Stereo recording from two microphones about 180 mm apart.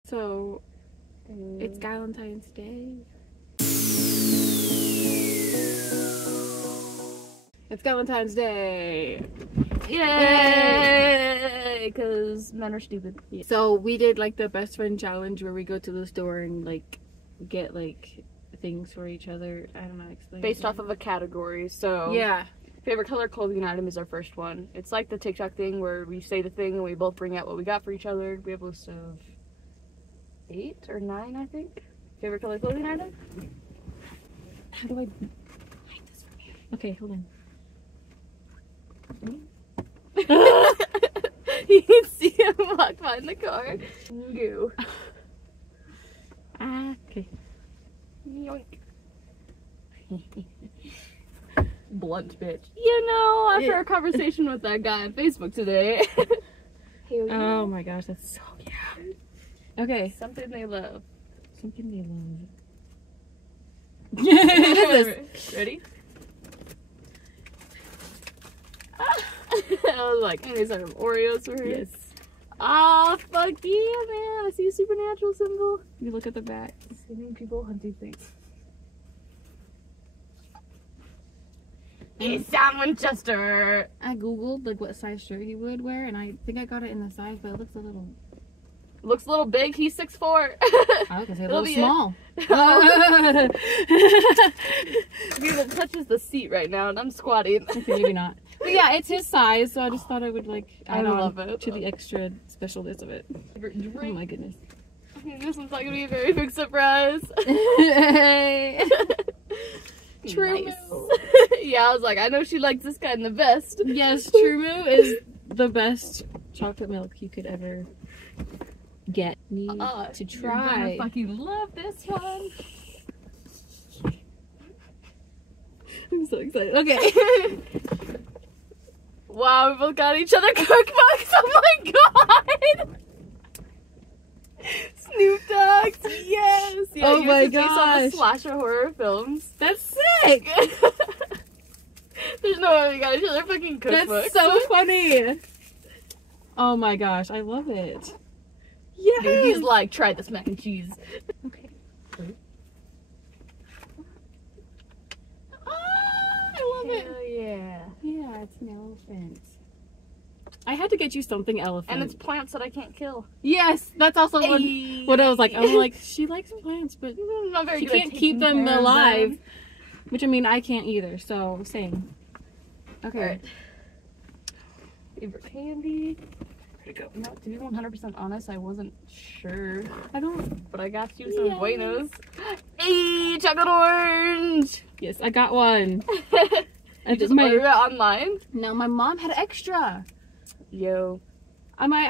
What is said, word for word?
So mm. it's Valentine's Day. It's Valentine's Day. Yay! Because men are stupid. Yeah. So we did like the best friend challenge where we go to the store and like get like things for each other. I don't know. Explain Based off of a category. So yeah. Favorite color clothing item is our first one. It's like the TikTok thing where we say the thing and we both bring out what we got for each other. We have a list of eight or nine, I think. Favorite color clothing item? How do I hide this from you? Okay, hold on. You can see him walk behind the car. Go. Ah, okay. Yoink. Blunt bitch. You know, after yeah. our conversation with that guy on Facebook today. Oh my gosh, that's so cute. Okay. Something they love. Something they love. Ready? I was like, these are Oreos for her. Yes. Ah, oh, fuck yeah, man. I see a supernatural symbol. You look at the back. Saving people, hunting things. He's Sam Winchester. I googled like what size shirt he would wear, and I think I got it in the size, but it looks a little. Looks a little big. He's six foot four. I was gonna say a little small. It touches the seat right now, and I'm squatting. Okay, maybe not. But yeah, it's his size, so I just thought I would like add I love on it. to the extra specialness of it. Oh my goodness. This one's not gonna be a very big surprise. Hey. True. Nice. Yeah, I was like, I know she likes this kind the best. Yes, True Moo is the best chocolate milk you could ever get. Need uh, to try. You're gonna fucking love this one. I'm so excited. Okay. Wow, we both got each other cookbooks. Oh my god. Snoop Dogg's, yes! Yeah, oh my gosh! Based off of slasher horror films. That's sick! There's no way we got each other fucking cookbooks. That's so funny! Oh my gosh, I love it. Yeah. He's like, try this mac and cheese. Okay. Oh, I love Hell it. yeah. Yeah, it's an elephant. I had to get you something elephant. And it's plants that I can't kill. Yes, that's also what, what I was like. I was like, she likes plants, but not very she can't keep them alive. Them. Which, I mean, I can't either, so same. Okay. Right. Favorite candy. Where'd it go? No, to be one hundred percent honest, I wasn't sure. I don't. But I got you some yes. Buenos. Hey, chocolate orange! Yes, I got one. I just ordered it online? No, my mom had extra. Yo. I might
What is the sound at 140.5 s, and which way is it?
A woman's voice, 10° right (ahead or behind).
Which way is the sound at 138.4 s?
10° right (ahead or behind).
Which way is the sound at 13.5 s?
25° left (ahead or behind).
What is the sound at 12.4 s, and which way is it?
A woman's voice, 10° right (ahead or behind).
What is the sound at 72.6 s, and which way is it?
Speech, 15° right (ahead or behind).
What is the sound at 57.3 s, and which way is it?
Speech, 30° left (ahead or behind).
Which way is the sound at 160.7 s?
25° left (ahead or behind).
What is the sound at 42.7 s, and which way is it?
A woman's voice, 15° right (ahead or behind).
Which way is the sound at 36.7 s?
30° left (ahead or behind).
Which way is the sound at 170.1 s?
35° left (ahead or behind).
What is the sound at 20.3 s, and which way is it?
A woman's voice, 10° right (ahead or behind).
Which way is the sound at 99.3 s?
25° left (ahead or behind).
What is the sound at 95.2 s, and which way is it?
Speech, 75° left (ahead or behind).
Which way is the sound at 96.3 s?
15° right (ahead or behind).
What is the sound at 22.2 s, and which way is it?
Speech, 15° left (ahead or behind).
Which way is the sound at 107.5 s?
25° left (ahead or behind).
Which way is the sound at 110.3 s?
30° left (ahead or behind).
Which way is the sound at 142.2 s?
10° right (ahead or behind).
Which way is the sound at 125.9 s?
30° left (ahead or behind).